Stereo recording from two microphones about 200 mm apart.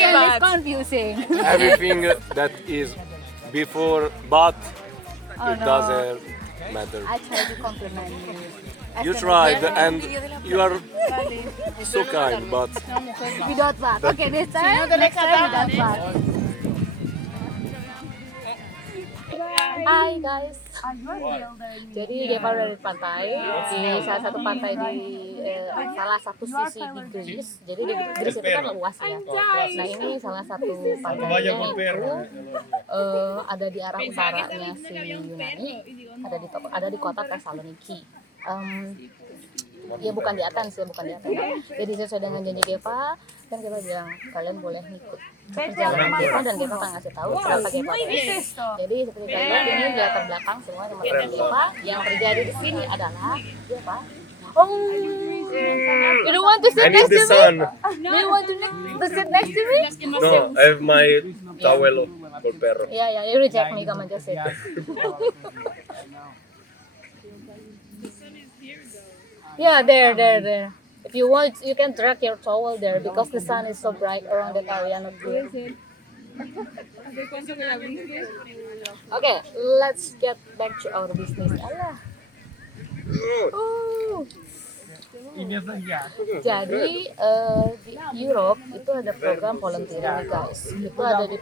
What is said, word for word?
It's confusing. Everything that is before but oh, it no. doesn't matter. I try to compliment you. You tried and you are so kind, but without that. Okay, this time next time without that. Hai guys. Jadi dia baru dari pantai, di salah satu pantai di eh, salah satu sisi di Greece. Jadi di Greece itu kan luas ya. Nah ini salah satu pantainya itu eh, ada di arah utaranya si Yunani, ada di ada di kota Thessaloniki. Um, ya bukan di Athens ya, bukan di Athens. Jadi sesuai dengan janji Geva, kan Geva bilang kalian boleh ikut perjalanan Geva dan Geva akan ngasih tahu kenapa Geva terus. Jadi seperti kalian ini di latar belakang semua teman-teman Geva. Yang terjadi di sini adalah Geva. Oh, you don't want to sit next to me? No. You want to, to sit next to me? No, I have my towel for perro. Yeah, yeah, you reject me, come and just sit. Yeah, there, there, there. If you want, you can drag your towel there because the sun is so bright around that area. Not good. Okay, let's get back to our business. Allah. Oh. Jadi uh, di Europe itu ada program volunteering guys. Itu ada di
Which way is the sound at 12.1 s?
10° right (ahead or behind).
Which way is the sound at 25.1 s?
20° right (ahead or behind).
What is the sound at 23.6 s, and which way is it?
A woman's voice, 20° left (ahead or behind).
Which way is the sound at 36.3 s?
20° right (ahead or behind).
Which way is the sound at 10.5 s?
10° right (ahead or behind).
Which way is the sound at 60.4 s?
50° left (ahead or behind).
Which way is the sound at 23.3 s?
35° left (ahead or behind).